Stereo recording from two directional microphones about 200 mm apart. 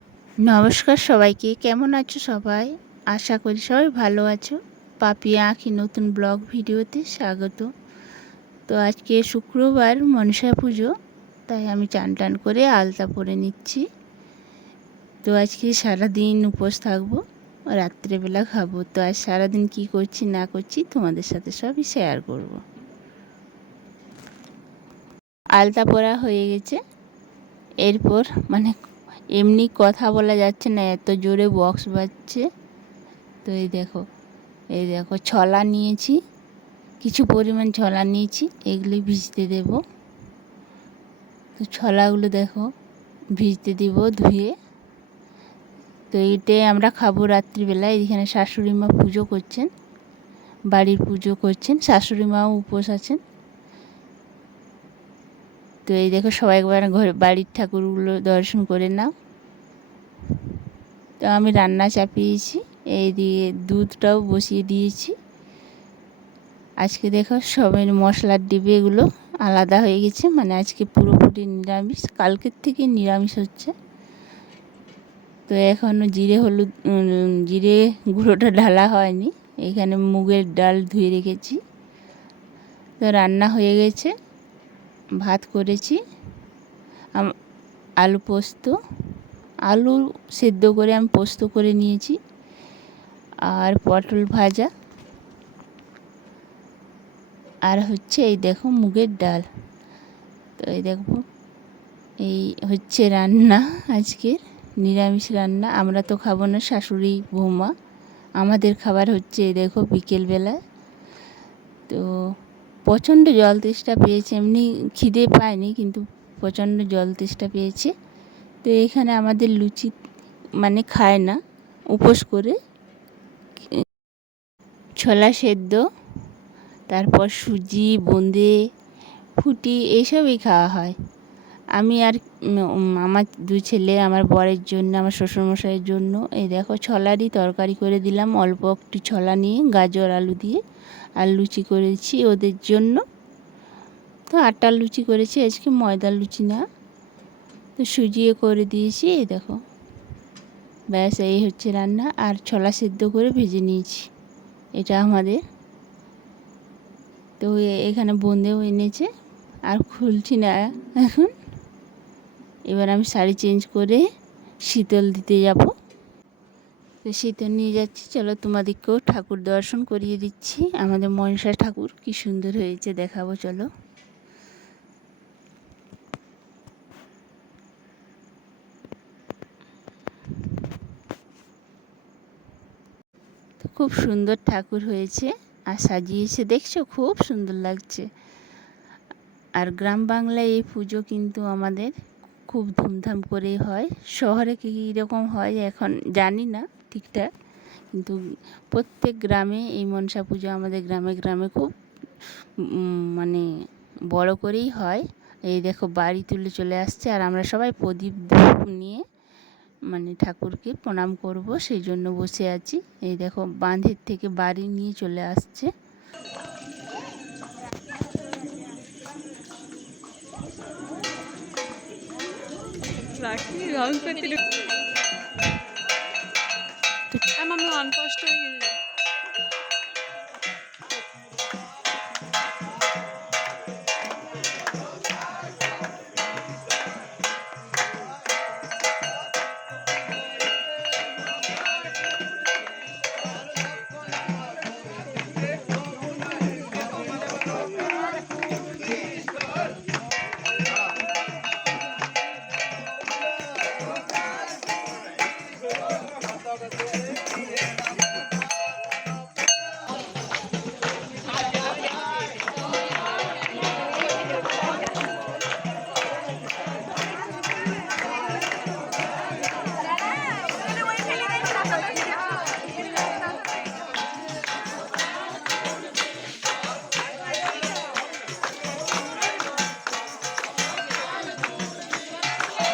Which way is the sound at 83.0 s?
55° right (ahead or behind).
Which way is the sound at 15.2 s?
55° right (ahead or behind).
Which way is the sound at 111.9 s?
55° right (ahead or behind).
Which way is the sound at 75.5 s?
55° right (ahead or behind).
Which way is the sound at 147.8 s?
50° right (ahead or behind).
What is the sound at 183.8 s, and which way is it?
Speech, 55° right (ahead or behind).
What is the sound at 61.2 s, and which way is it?
Speech, 55° right (ahead or behind).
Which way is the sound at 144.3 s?
55° right (ahead or behind).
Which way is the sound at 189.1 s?
60° right (ahead or behind).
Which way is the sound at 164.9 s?
55° right (ahead or behind).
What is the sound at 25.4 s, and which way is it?
A woman's voice, 60° right (ahead or behind).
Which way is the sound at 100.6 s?
55° right (ahead or behind).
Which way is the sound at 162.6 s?
55° right (ahead or behind).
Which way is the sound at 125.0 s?
55° right (ahead or behind).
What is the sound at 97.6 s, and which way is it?
A woman's voice, 45° right (ahead or behind).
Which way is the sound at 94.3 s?
55° right (ahead or behind).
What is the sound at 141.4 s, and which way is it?
A woman's voice, 55° right (ahead or behind).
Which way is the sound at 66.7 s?
55° right (ahead or behind).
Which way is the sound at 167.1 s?
50° right (ahead or behind).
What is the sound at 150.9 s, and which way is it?
A woman's voice, 50° right (ahead or behind).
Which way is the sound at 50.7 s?
60° right (ahead or behind).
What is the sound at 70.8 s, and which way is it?
A woman's voice, 60° right (ahead or behind).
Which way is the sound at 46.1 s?
60° right (ahead or behind).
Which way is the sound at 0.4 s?
60° right (ahead or behind).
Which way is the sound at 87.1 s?
50° right (ahead or behind).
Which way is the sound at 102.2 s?
55° right (ahead or behind).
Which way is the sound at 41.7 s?
55° right (ahead or behind).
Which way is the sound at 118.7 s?
55° right (ahead or behind).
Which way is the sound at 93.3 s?
55° right (ahead or behind).